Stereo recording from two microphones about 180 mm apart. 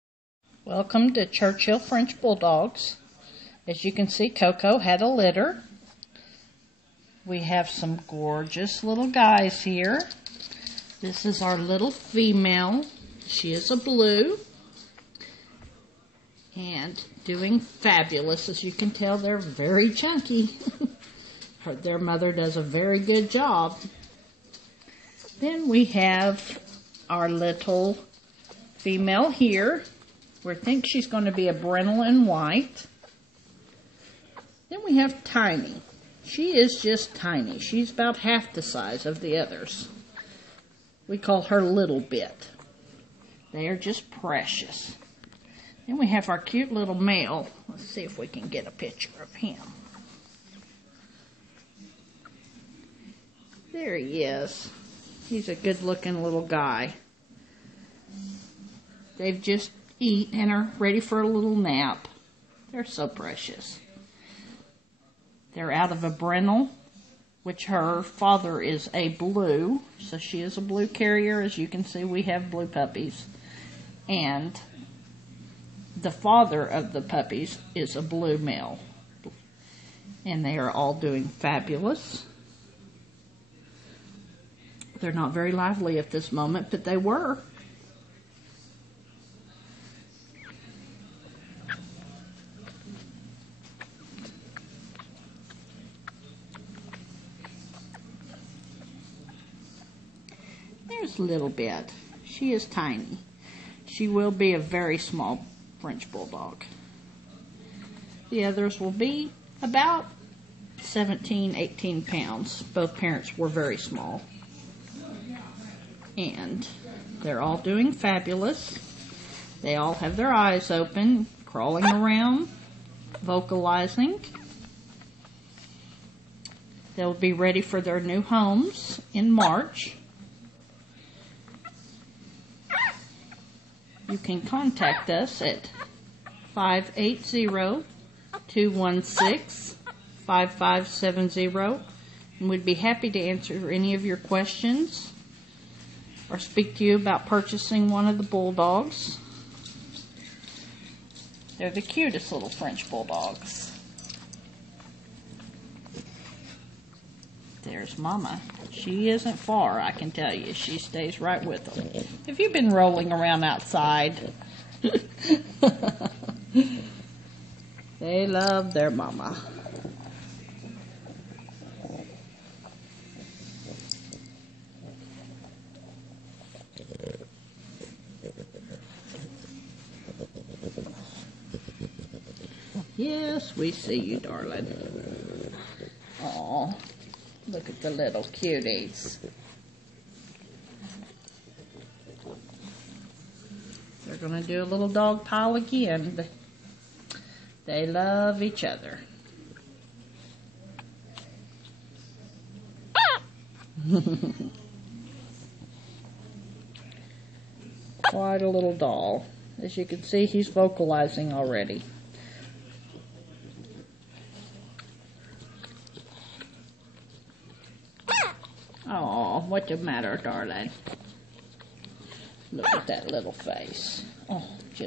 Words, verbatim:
Welcome to Churchill French Bulldogs. As you can see, Coco had a litter. We have some gorgeous little guys here. This is our little female. She is a blue and doing fabulous. As you can tell, they're very chunky. Their mother does a very good job. Then we have our little female here. We think she's going to be a brindle and white. Then we have Tiny. She is just tiny. She's about half the size of the others. We call her Little Bit. They are just precious. Then we have our cute little male. Let's see if we can get a picture of him. There he is. He's a good-looking little guy. They've just eaten and are ready for a little nap. They're so precious. They're out of a brindle, which her father is a blue. So she is a blue carrier. As you can see, we have blue puppies. And the father of the puppies is a blue male. And they are all doing fabulous. They're not very lively at this moment, but they were. There's a Little Bit. She is tiny. She will be a very small French Bulldog. The others will be about seventeen, eighteen pounds. Both parents were very small. And they're all doing fabulous. They all have their eyes open, crawling around, vocalizing. They'll be ready for their new homes in March. You can contact us at five eight zero, two one six, five five seven zero, and we'd be happy to answer any of your questions or speak to you about purchasing one of the bulldogs. They're the cutest little French Bulldogs. There's Mama. She isn't far, I can tell you. She stays right with them. Have you been rolling around outside? They love their mama. Yes, we see you, darling. Aw, look at the little cuties. They're going to do a little dog pile again. They love each other. Quite a little doll. As you can see, he's vocalizing already. Oh, what's the matter, darling? Look at that little face. Oh, just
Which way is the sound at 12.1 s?
35° left (ahead or behind).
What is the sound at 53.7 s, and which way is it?
A woman's voice, centre (ahead or behind).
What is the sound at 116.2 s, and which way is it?
A woman's voice, 5° right (ahead or behind).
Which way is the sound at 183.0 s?
Centre (ahead or behind).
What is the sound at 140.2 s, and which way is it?
A woman's voice, centre (ahead or behind).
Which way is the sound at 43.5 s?
5° right (ahead or behind).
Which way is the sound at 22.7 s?
25° left (ahead or behind).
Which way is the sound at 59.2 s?
Centre (ahead or behind).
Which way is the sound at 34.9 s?
10° right (ahead or behind).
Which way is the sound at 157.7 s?
Centre (ahead or behind).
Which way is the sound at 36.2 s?
55° right (ahead or behind).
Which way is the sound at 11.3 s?
20° left (ahead or behind).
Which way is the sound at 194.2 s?
5° left (ahead or behind).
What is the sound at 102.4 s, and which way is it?
A woman's voice, 5° right (ahead or behind).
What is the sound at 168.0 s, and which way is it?
Speech, centre (ahead or behind).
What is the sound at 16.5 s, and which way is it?
A woman's voice, 35° left (ahead or behind).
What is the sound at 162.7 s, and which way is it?
Speech, centre (ahead or behind).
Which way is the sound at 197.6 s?
5° left (ahead or behind).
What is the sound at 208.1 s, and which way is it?
Speech, 5° left (ahead or behind).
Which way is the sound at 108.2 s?
Centre (ahead or behind).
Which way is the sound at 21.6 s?
25° left (ahead or behind).